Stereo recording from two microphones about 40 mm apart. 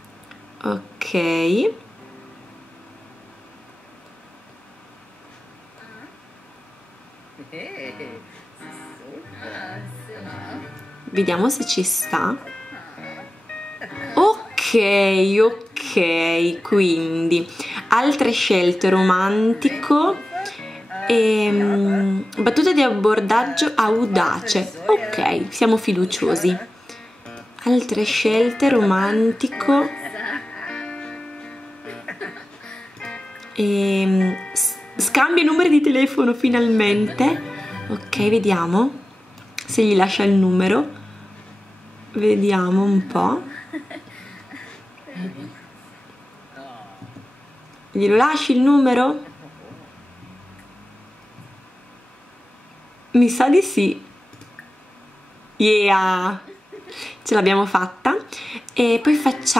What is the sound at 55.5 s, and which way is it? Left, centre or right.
A woman's voice, centre.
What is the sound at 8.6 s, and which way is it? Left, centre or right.
Music, centre.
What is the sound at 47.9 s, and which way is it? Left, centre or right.
Speech, centre.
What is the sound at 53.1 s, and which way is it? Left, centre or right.
Speech, centre.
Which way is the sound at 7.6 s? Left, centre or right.
Centre.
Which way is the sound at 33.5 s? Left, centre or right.
Centre.